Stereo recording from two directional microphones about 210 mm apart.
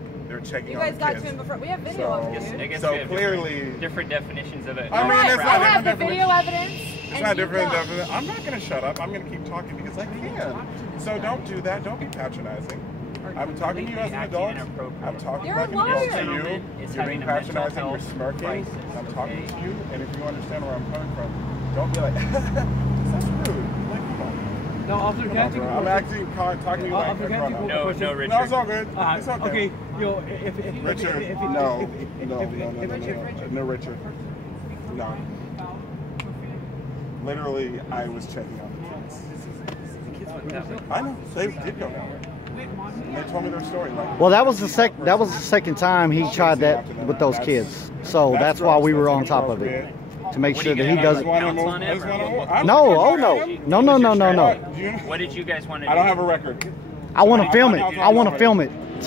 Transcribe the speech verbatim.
they're checking you guys on got kids. to him before. We have video so, of it, dude. I guess so we have clearly different, different definitions of it. I mean, it's not I have the video evidence. It's not different evidence. I'm not going to shut up. I'm going to keep talking because I can. So don't do that. Don't be patronizing. I'm talking to you as an adult. I'm talking You're like an adult to you. You're being patronizing. You're smirking. I'm talking to you, and if you understand where I'm coming from, don't be like, that's rude. Like, come on. No, officer, can I take a I'm actually talking to you like in front of. No, no, Richard. No, it's all good. Uh, it's okay. Okay, yo, if if Richard, if, if, no, if, no, if, no, no, no, no, no, no, Richard, no. Literally, I was checking on the kids. I know they did go down there. And they told me their story. Like, well, that was the sec. That was the second time he tried that with those kids. So that's why we were on top of it. To make sure that he doesn't. No, oh no, no, no, no, no, no. What did you guys want to do? I don't have a record. I want to film it. I want to film it.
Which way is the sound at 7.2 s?
Centre (ahead or behind).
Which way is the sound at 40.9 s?
15° left (ahead or behind).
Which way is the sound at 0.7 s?
15° left (ahead or behind).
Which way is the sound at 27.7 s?
5° right (ahead or behind).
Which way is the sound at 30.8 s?
20° left (ahead or behind).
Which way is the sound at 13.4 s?
5° left (ahead or behind).